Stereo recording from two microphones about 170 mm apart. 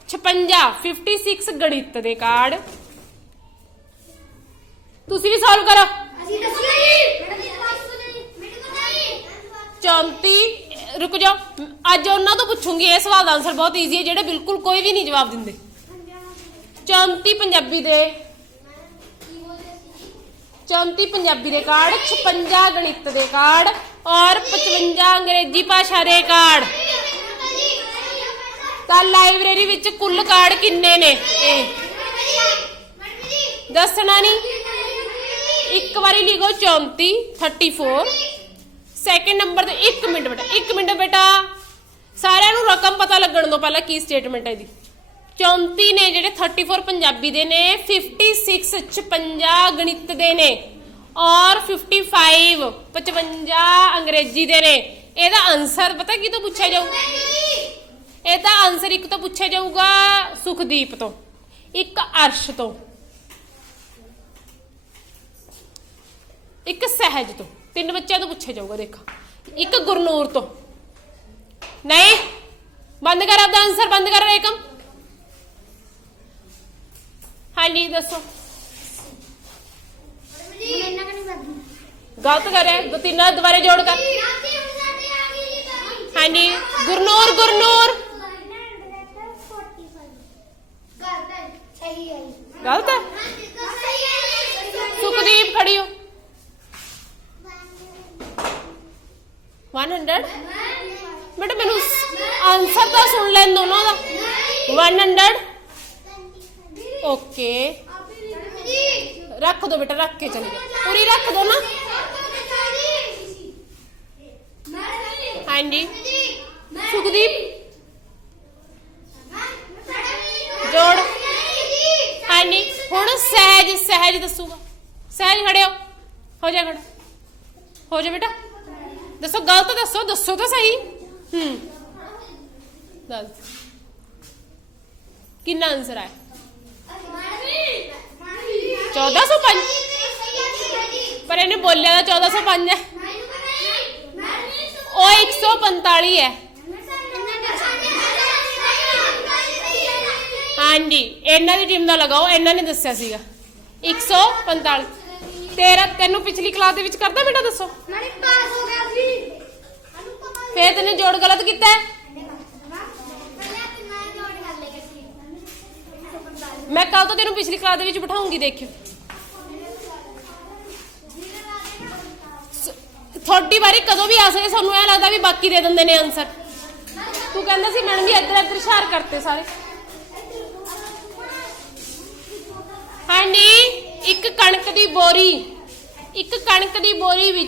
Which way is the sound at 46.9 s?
Centre (ahead or behind).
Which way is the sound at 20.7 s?
20° left (ahead or behind).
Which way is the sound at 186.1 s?
Centre (ahead or behind).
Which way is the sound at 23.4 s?
15° left (ahead or behind).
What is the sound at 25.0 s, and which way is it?
A woman's voice, 10° left (ahead or behind).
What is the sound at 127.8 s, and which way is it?
A woman's voice, centre (ahead or behind).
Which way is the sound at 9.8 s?
15° left (ahead or behind).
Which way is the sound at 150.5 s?
5° right (ahead or behind).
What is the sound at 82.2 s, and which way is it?
A woman's voice, 5° left (ahead or behind).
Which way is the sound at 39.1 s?
5° right (ahead or behind).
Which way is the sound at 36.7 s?
Centre (ahead or behind).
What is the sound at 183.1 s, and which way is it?
A woman's voice, 10° left (ahead or behind).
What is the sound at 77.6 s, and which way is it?
A woman's voice, 5° left (ahead or behind).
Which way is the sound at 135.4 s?
Centre (ahead or behind).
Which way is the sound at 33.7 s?
5° right (ahead or behind).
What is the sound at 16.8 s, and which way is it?
A woman's voice, 10° left (ahead or behind).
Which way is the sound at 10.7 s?
5° left (ahead or behind).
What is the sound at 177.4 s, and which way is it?
A woman's voice, 15° left (ahead or behind).